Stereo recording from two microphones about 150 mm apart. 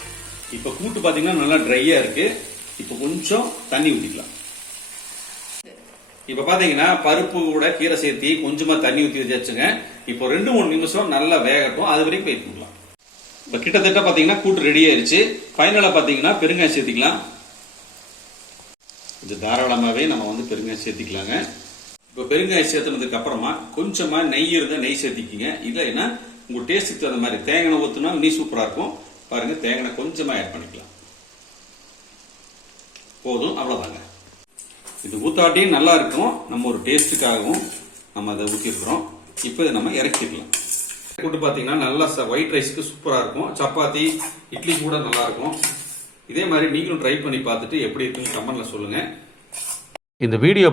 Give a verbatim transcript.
இப்போ கூட்டு பாத்தீங்கன்னா நல்லா ட்ரையா இருக்கு. இப்போ கொஞ்சம் தண்ணி ஊத்திக்கலாம். இப்ப பாத்தீங்கன்னா பருப்பு கூட கீரை சேர்த்து கொஞ்சமா தண்ணி ஊத்தி வச்சாச்சுங்க. இப்போ ரெண்டு மூணு நிமிஷம் நல்லா வேகட்டும், அது வரைக்கும் வெயிட் பண்ணலாம். இப்ப கிட்டத்தட்ட பாத்தீங்கன்னா கூட்டு ரெடி ஆயிருச்சு. ஃபைனலா பாத்தீங்கன்னா பெருங்காயம் சேர்த்திக்கலாம். இது தாராளமாவே நம்ம வந்து பெருங்காயம் சேர்த்திக்கலாங்க. இப்ப பெருங்காயம் சேர்த்துனதுக்கு அப்புறமா கொஞ்சமா நெய் இருந்தா நெய் சேர்த்திக்கிங்க. இல்லைன்னா உங்க டேஸ்ட்டுக்கு தகுந்த மாதிரி தேங்காய் ஊத்துனா நீ சூப்பரா இருக்கும். பாருங்க, தேங்காய் கொஞ்சமா ஆட் பண்ணிக்கலாம். போதும், அவ்வளவுதாங்க. இது ஊத்தாட்டியும் நல்லா இருக்கும். நம்ம ஒரு டேஸ்டுக்காகவும் நம்ம அதை ஊற்றிருக்கிறோம். இப்போ இதை நம்ம இறக்கிடலாம். கூட்டு பார்த்தீங்கன்னா நல்லா ஒயிட் ரைஸ்க்கு சூப்பராக இருக்கும். சப்பாத்தி இட்லி கூட நல்லா இருக்கும். இதே மாதிரி நீங்களும் ட்ரை பண்ணி பார்த்துட்டு எப்படி இருக்குன்னு கமெண்ட்ல சொல்லுங்க. இந்த வீடியோ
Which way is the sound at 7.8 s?
70° left (ahead or behind).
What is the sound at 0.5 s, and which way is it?
Speech, 60° left (ahead or behind).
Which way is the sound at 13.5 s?
60° left (ahead or behind).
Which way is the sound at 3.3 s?
60° left (ahead or behind).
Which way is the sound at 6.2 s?
60° left (ahead or behind).